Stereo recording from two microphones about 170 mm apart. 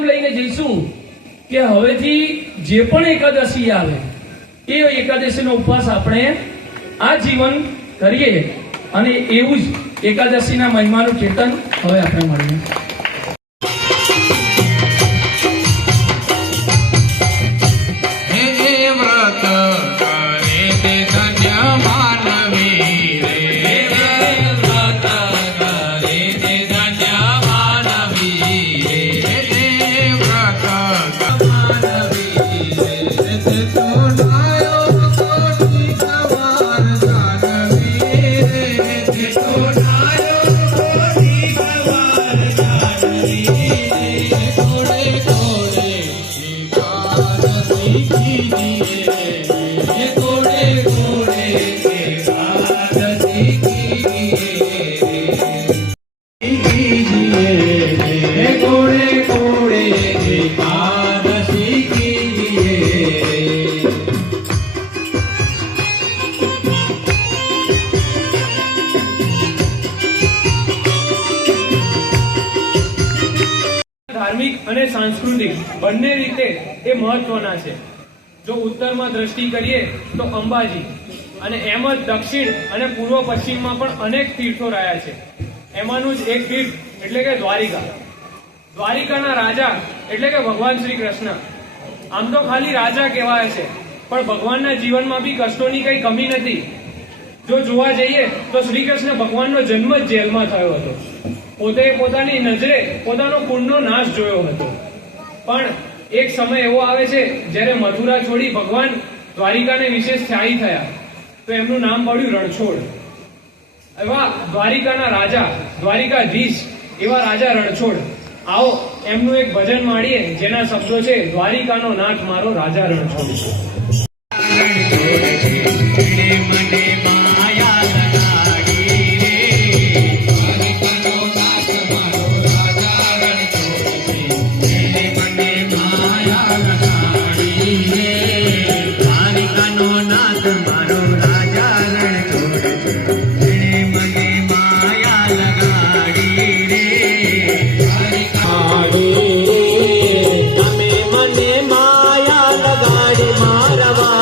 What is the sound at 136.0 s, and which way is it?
Music, 60° right (ahead or behind).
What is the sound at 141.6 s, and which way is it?
Music, 60° right (ahead or behind).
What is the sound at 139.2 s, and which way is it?
Music, 60° right (ahead or behind).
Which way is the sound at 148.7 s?
30° right (ahead or behind).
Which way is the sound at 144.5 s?
80° right.